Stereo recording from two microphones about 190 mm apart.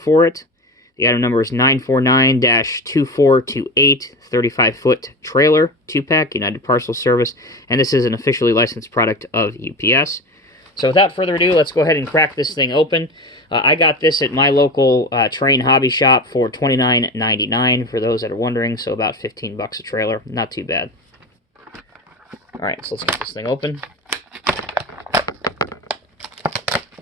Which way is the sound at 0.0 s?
15° left (ahead or behind).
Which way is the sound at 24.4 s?
10° right (ahead or behind).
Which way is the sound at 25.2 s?
15° left (ahead or behind).